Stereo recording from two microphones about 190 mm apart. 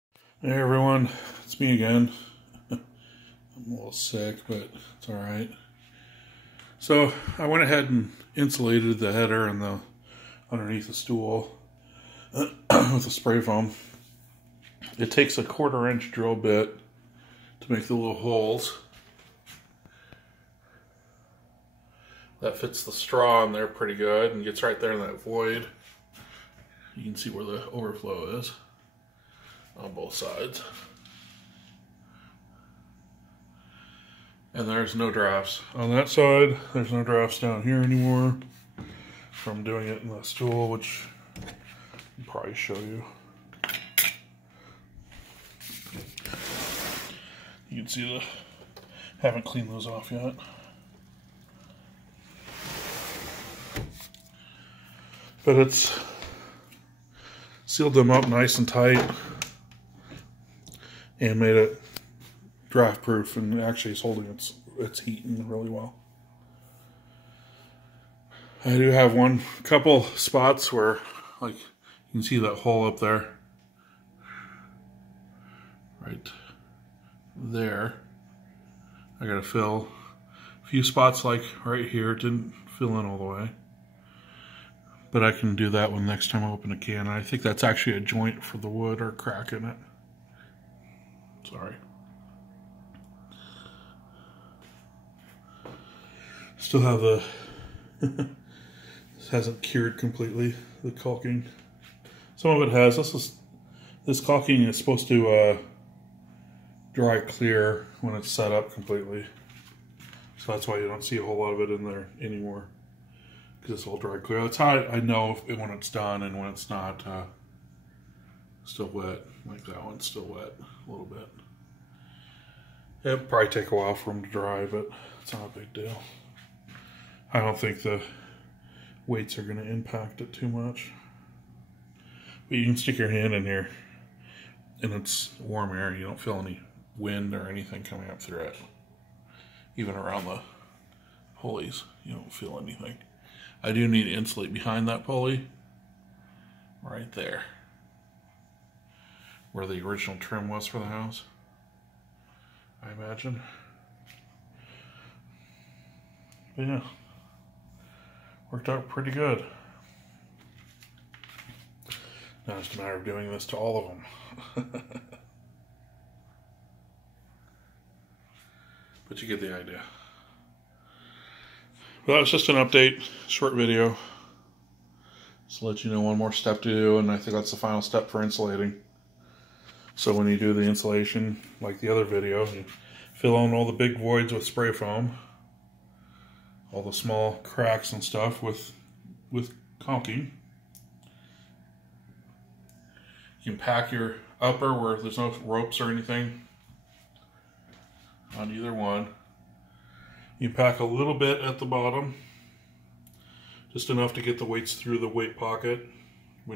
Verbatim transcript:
Hey everyone, it's me again. I'm a little sick, but it's alright. So I went ahead and insulated the header and the underneath the stool with a spray foam. It takes a quarter inch drill bit to make the little holes. That fits the straw in there pretty good and gets right there in that void. You can see where the overflow is on both sides. And there's no drafts on that side. There's no drafts down here anymore from doing it in the stool, which I'll probably show you. You can see the, haven't cleaned those off yet. But it's sealed them up nice and tight and made it draft proof, and actually is holding its its heat in really well. I do have one couple spots where, like, you can see that hole up there, right there. I gotta fill a few spots, like right here. It didn't fill in all the way, but I can do that one next time I open a can. I think that's actually a joint for the wood or crack in it. Sorry. Still have the, this hasn't cured completely, the caulking. Some of it has. This is, this caulking is supposed to uh, dry clear when it's set up completely. So that's why you don't see a whole lot of it in there anymore, because it's all dry clear. That's how I know if, when it's done and when it's not uh, still wet. Like that one's still wet a little bit. It'll probably take a while for them to dry, but it's not a big deal. I don't think the weights are going to impact it too much. But you can stick your hand in here and it's warm air. You don't feel any wind or anything coming up through it. Even around the pulleys, you don't feel anything. I do need to insulate behind that pulley, right there, where the original trim was for the house, I imagine. But yeah, worked out pretty good. Now it's just a matter of doing this to all of them. But you get the idea. Well, that was just an update, short video. Just to let you know one more step to do, and I think that's the final step for insulating. So when you do the insulation, like the other video, you fill in all the big voids with spray foam, all the small cracks and stuff with with caulking. You can pack your upper where there's no ropes or anything on either one. You pack a little bit at the bottom, just enough to get the weights through the weight pocket.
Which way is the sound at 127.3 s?
10° left (ahead or behind).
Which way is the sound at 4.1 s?
20° left (ahead or behind).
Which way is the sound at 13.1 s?
20° left (ahead or behind).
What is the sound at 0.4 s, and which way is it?
Speech, 10° left (ahead or behind).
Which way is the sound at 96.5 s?
10° left (ahead or behind).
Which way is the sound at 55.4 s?
10° right (ahead or behind).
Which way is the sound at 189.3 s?
Centre (ahead or behind).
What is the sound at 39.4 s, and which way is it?
Speech, 5° left (ahead or behind).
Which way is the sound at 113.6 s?
10° left (ahead or behind).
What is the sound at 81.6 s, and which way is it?
Speech, 5° right (ahead or behind).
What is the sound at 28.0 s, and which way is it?
Speech, 5° right (ahead or behind).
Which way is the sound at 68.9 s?
15° left (ahead or behind).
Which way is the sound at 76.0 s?
Centre (ahead or behind).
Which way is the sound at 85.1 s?
5° left (ahead or behind).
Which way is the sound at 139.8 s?
5° right (ahead or behind).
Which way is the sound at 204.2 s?
10° left (ahead or behind).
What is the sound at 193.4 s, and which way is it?
Speech, 5° left (ahead or behind).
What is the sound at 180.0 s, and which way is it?
Speech, 10° left (ahead or behind).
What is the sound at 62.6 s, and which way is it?
Speech, 25° left (ahead or behind).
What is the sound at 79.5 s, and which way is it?
Speech, centre (ahead or behind).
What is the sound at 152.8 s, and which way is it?
Speech, 10° left (ahead or behind).